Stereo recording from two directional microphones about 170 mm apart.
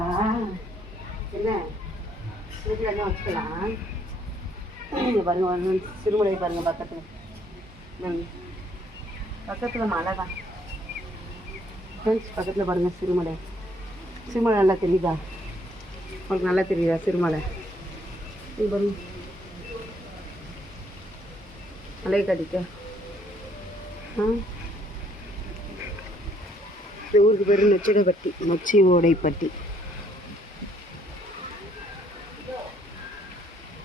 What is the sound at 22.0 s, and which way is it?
Speech, centre (ahead or behind).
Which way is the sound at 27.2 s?
45° left (ahead or behind).